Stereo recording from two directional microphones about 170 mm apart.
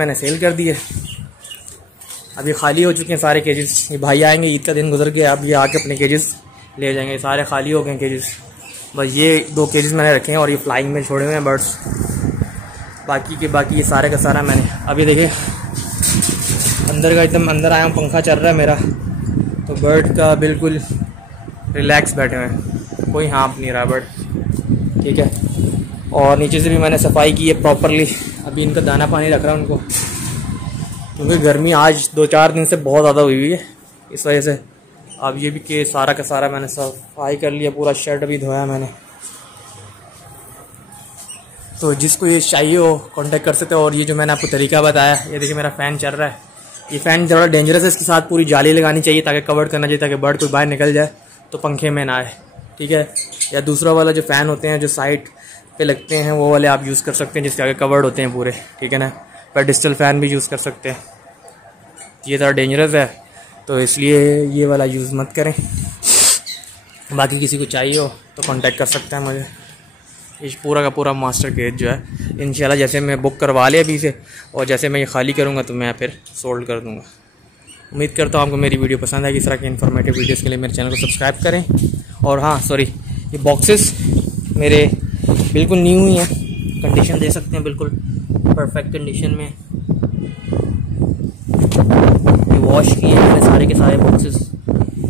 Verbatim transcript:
मैंने सेल कर दिए। अब ये खाली हो चुके हैं सारे केजेस। ये भाई आएंगे, ईद का दिन गुजर गया, अब ये आके अपने केजेस ले जाएंगे। सारे खाली हो गए केजेस, बस ये दो केजेस मैंने रखे हैं और ये फ्लाइंग में छोड़े हुए हैं बर्ड्स। बाकी के बाकी ये सारे का सारा मैंने अभी देखे अंदर का एकदम अंदर आया हूँ, पंखा चल रहा है मेरा, तो बर्ड का बिल्कुल रिलैक्स बैठे हुए हैं, कोई हाँप नहीं रहा बर्ड, ठीक है। और नीचे से भी मैंने सफाई की है प्रॉपरली। अभी इनका दाना पानी रख रहा हूँ उनको, क्योंकि गर्मी आज दो चार दिन से बहुत ज़्यादा हुई हुई है, इस वजह से। अब ये भी कि सारा का सारा मैंने सफाई कर लिया, पूरा शर्ट भी धोया मैंने। तो जिसको ये चाहिए हो कांटेक्ट कर सकते हो। और ये जो मैंने आपको तरीका बताया, ये देखिए मेरा फ़ैन चल रहा है। ये फ़ैन थोड़ा डेंजरस है, इसके साथ पूरी जाली लगानी चाहिए ताकि कवर करना चाहिए, ताकि बर्ड कोई बाहर निकल जाए तो पंखे में ना आए, ठीक है। या दूसरा वाला जो फ़ैन होते हैं जो साइड पे लगते हैं वो वाले आप यूज़ कर सकते हैं, जिसके आगे कवर्ड होते हैं पूरे, ठीक है ना। पेडिस्टल फ़ैन भी यूज़ कर सकते हैं। ये थोड़ा डेंजरस है तो इसलिए ये वाला यूज़ मत करें। बाकी किसी को चाहिए हो तो कांटेक्ट कर सकते हैं मुझे। इस पूरा का पूरा मास्टर केज जो है इंशाल्लाह जैसे मैं बुक करवा लिया अभी से, और जैसे मैं ये खाली करूँगा तो मैं फिर सोल्ड कर दूँगा। उम्मीद करता हूँ आपको मेरी वीडियो पसंद आएगी। इस तरह की इन्फॉर्मेटिव वीडियोज़ के लिए मेरे चैनल को सब्सक्राइब करें। और हाँ सॉरी, ये बॉक्सेस मेरे बिल्कुल न्यू ही हैं, कंडीशन दे सकते हैं बिल्कुल परफेक्ट कंडीशन में। ये वॉश किए हैं मैंने सारे के सारे बॉक्सेस।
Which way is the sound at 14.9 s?
35° right (ahead or behind).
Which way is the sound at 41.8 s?
25° left (ahead or behind).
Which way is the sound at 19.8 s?
25° right (ahead or behind).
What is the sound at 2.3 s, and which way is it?
Speech, 20° left (ahead or behind).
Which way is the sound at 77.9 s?
10° left (ahead or behind).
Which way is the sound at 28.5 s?
30° left (ahead or behind).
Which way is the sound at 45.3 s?
10° left (ahead or behind).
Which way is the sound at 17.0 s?
35° right (ahead or behind).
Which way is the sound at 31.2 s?
20° left (ahead or behind).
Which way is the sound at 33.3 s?
10° left (ahead or behind).